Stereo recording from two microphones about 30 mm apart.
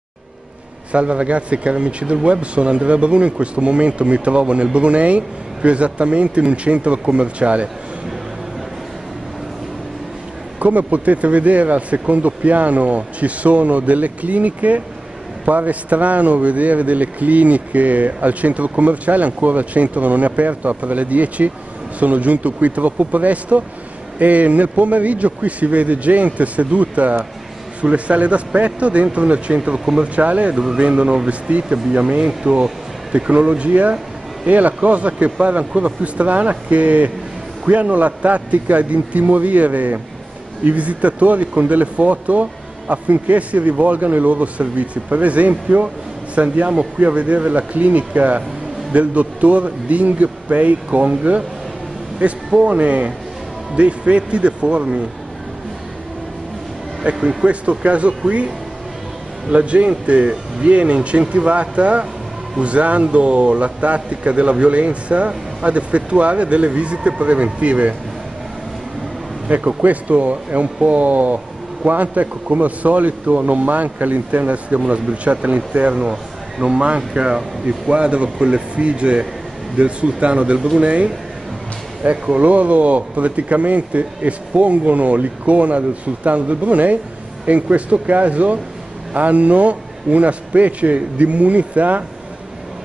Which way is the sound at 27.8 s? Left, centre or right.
Right.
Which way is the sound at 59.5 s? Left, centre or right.
Right.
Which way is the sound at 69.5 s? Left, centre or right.
Right.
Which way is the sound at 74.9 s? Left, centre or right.
Right.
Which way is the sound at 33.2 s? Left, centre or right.
Right.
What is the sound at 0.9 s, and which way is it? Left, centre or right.
Speech, right.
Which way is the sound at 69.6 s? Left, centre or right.
Right.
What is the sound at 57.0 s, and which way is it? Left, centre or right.
A man's voice, right.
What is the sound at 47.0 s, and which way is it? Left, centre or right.
A man's voice, right.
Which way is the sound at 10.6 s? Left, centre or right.
Right.